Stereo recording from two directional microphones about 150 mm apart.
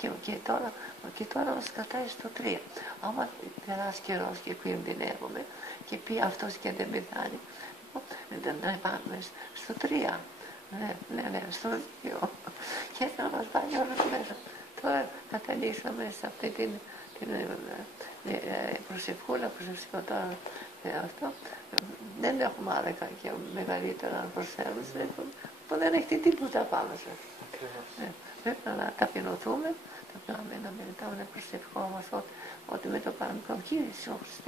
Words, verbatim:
και τώρα, και τώρα μας κρατάει στο τρία. Άμα περάσει καιρός και κινδυνεύουμε και πει αυτός και δεν πεθάνει, να πάμε στο τρία. Ναι, ναι, ναι, στο δύο. Και να μας πάει όλος μέσα. Τώρα καταλήξαμε σε αυτή την, την ε, ε, προσευχούλα που σας είπα τώρα. Ε, αυτό. Δεν έχουμε άλλα και μεγαλύτερα να προσφέρουμε, που δεν έχετε τίποτα πάνω σας. Ε, πρέπει να ταπεινωθούμε, να μελετάμε, να προσευχόμαστε ότι με το παραμικρό Κύριε Ιησού Χριστέ.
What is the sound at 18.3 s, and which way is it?
Speech, 20° right (ahead or behind).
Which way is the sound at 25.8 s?
20° right (ahead or behind).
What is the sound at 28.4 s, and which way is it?
Speech, 15° right (ahead or behind).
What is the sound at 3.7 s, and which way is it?
Speech, 20° right (ahead or behind).